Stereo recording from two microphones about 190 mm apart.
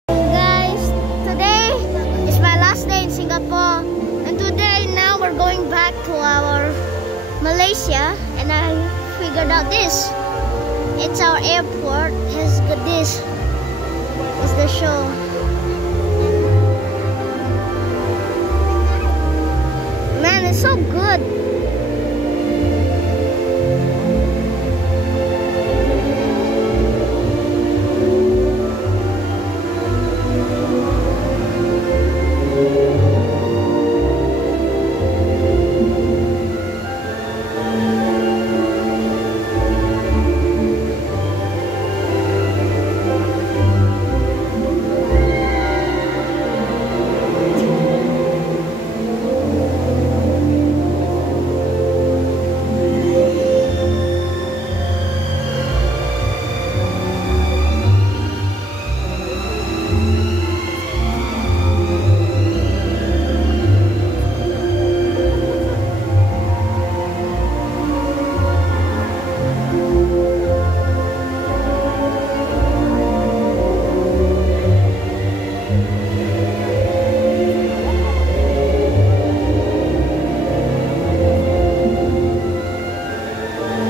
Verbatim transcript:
Guys, today is my last day in Singapore, and today now we're going back to our Malaysia, and I figured out this. It's our airport. Has got this. It's the show. Man, it's so good.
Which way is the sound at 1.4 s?
10° right (ahead or behind).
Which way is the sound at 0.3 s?
25° right (ahead or behind).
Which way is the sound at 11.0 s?
20° right (ahead or behind).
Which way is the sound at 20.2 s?
15° right (ahead or behind).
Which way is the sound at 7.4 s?
20° right (ahead or behind).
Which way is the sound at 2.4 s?
15° right (ahead or behind).